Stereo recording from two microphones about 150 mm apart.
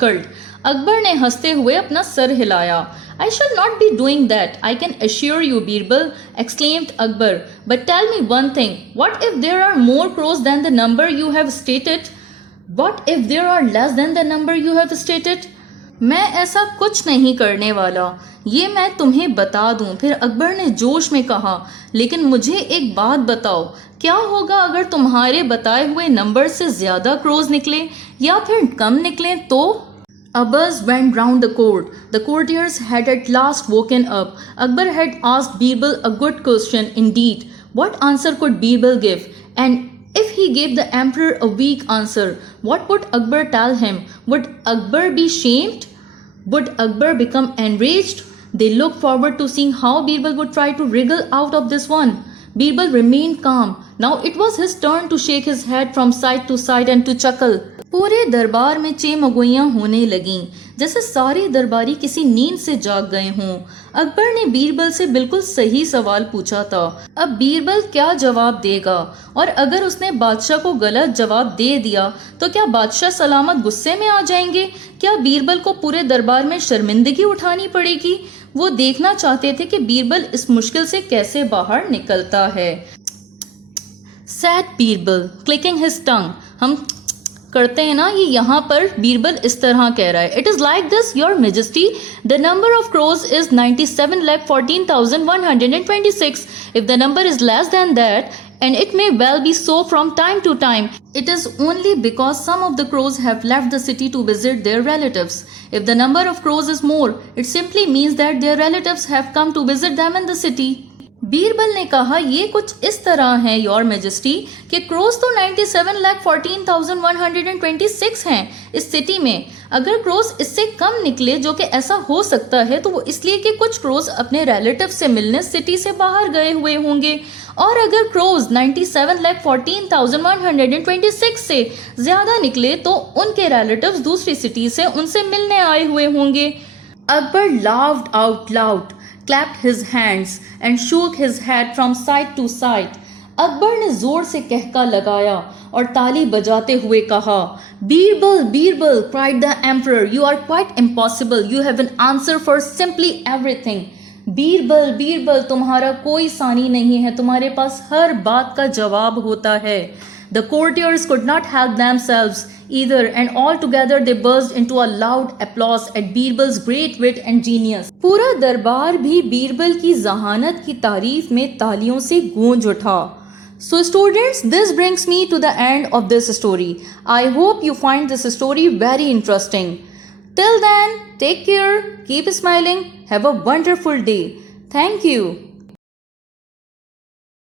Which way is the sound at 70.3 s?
35° right (ahead or behind).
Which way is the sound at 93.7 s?
45° right (ahead or behind).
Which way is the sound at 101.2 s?
25° right (ahead or behind).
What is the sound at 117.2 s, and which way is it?
A woman's voice, 35° right (ahead or behind).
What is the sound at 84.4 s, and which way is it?
A woman's voice, 40° right (ahead or behind).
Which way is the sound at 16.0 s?
25° right (ahead or behind).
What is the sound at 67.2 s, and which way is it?
A woman's voice, 30° right (ahead or behind).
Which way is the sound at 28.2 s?
35° right (ahead or behind).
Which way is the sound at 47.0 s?
35° right (ahead or behind).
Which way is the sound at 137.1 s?
20° right (ahead or behind).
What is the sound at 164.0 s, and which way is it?
A woman's voice, 20° right (ahead or behind).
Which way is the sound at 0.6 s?
40° right (ahead or behind).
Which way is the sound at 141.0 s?
20° right (ahead or behind).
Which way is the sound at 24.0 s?
35° right (ahead or behind).